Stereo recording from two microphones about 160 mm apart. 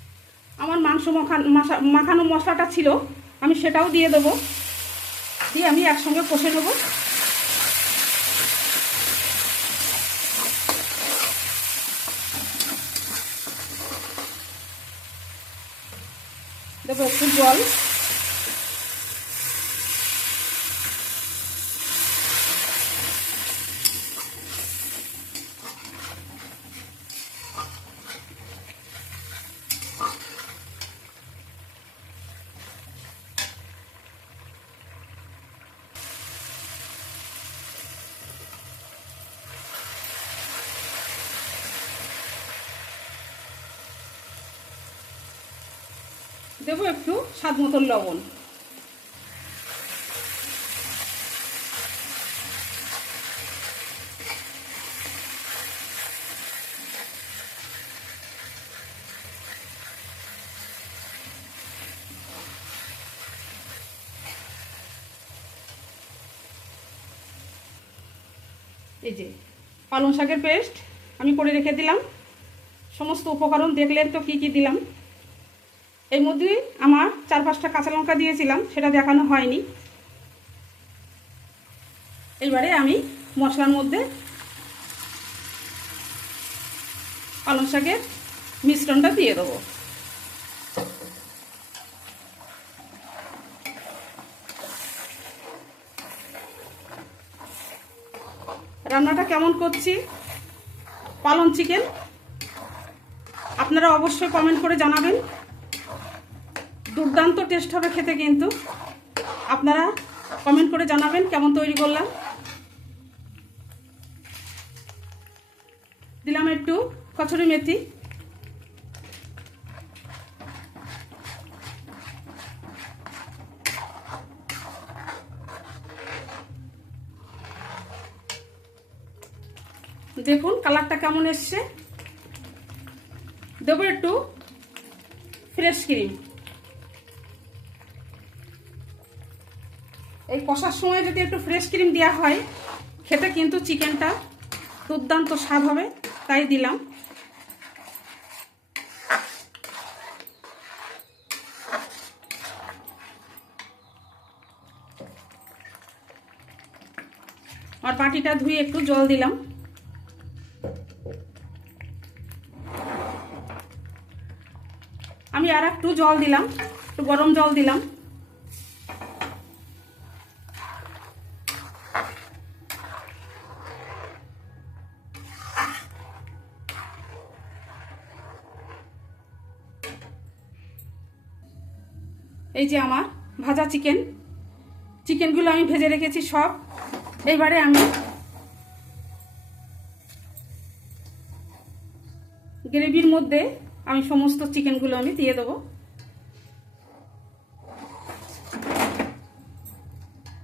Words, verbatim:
আমার মাংস মাখা মাখানো মশলাটা ছিল, আমি সেটাও দিয়ে দেবো, দিয়ে আমি একসঙ্গে কষে নেব। দেবো একটু জল, দেবো একটু স্বাদ মতন লবণ। এই যে পালং শাকের পেস্ট আমি করে রেখে দিলাম। সমস্ত উপকরণ দেখলেন তো কি কি দিলাম। এর মধ্যে আমার চার পাঁচটা কাঁচা লঙ্কা দিয়েছিলাম, সেটা দেখানো হয়নি। এইবারে আমি মশলার মধ্যে পালং শাকের মিশ্রণটা দিয়ে দেবো। রান্নাটা কেমন করছি পালং চিকেন আপনারা অবশ্যই কমেন্ট করে জানাবেন। দুর্দান্ত টেস্ট হবে খেতে, কিন্তু আপনারা কমেন্ট করে জানাবেন কেমন তৈরি করলাম। দিলাম একটু কসুরি মেথি, দেখুন কালারটা কেমন এসছে। দেবো একটু ফ্রেশ ক্রিম। এই কষার সময় যদি একটু ফ্রেশ ক্রিম দেওয়া হয় খেতে কিন্তু চিকেনটা দুর্দান্ত স্বাদ হবে, তাই দিলাম। আর বাটিটা ধুয়ে একটু জল দিলাম। আমি আর একটু জল দিলাম, একটু গরম জল দিলাম। এই যে আমার ভাজা চিকেন, চিকেনগুলো আমি ভেজে রেখেছি সব। এইবারে আমি গ্রেভির মধ্যে আমি সমস্ত চিকেনগুলো আমি দিয়ে দেবো।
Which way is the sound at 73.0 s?
5° right (ahead or behind).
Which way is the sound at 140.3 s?
20° right (ahead or behind).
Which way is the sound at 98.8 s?
5° right (ahead or behind).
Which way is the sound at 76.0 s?
5° right (ahead or behind).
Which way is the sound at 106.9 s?
Centre (ahead or behind).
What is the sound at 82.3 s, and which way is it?
Speech, 5° right (ahead or behind).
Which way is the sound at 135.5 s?
15° right (ahead or behind).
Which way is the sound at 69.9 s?
5° right (ahead or behind).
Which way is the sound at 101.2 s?
Centre (ahead or behind).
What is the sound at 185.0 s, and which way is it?
A woman's voice, centre (ahead or behind).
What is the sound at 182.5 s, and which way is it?
A woman's voice, centre (ahead or behind).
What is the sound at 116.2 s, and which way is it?
Speech, 5° right (ahead or behind).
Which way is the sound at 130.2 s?
10° right (ahead or behind).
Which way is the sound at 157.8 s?
5° right (ahead or behind).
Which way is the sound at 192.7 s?
10° right (ahead or behind).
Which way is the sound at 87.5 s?
5° right (ahead or behind).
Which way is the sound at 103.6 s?
Centre (ahead or behind).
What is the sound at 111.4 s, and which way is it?
Speech, centre (ahead or behind).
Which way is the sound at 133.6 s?
10° right (ahead or behind).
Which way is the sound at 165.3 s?
10° right (ahead or behind).